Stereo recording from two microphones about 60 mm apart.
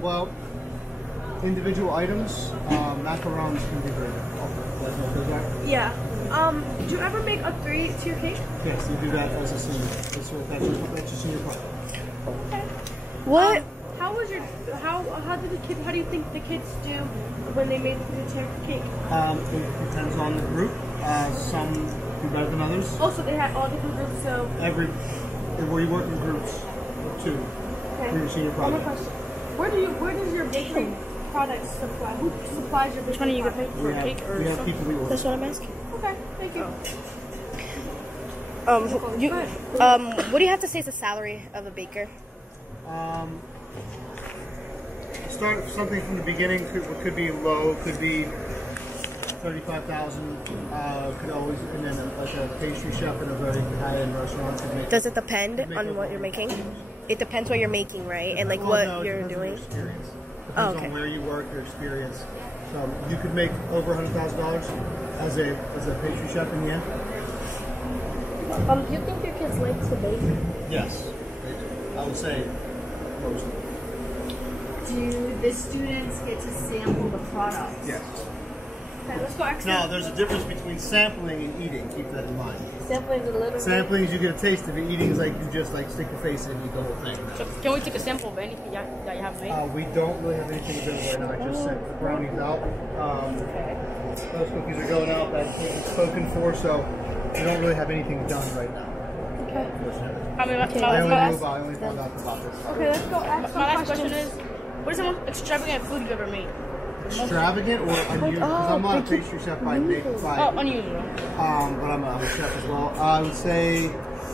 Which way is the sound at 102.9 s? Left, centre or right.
Centre.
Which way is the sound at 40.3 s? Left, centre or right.
Centre.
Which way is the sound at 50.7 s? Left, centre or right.
Centre.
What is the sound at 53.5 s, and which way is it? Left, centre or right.
Speech, left.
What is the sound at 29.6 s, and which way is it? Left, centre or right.
A woman's voice, centre.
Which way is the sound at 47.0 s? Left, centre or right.
Centre.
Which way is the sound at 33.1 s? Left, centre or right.
Centre.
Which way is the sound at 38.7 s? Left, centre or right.
Centre.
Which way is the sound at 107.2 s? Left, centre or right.
Centre.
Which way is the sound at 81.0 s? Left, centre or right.
Centre.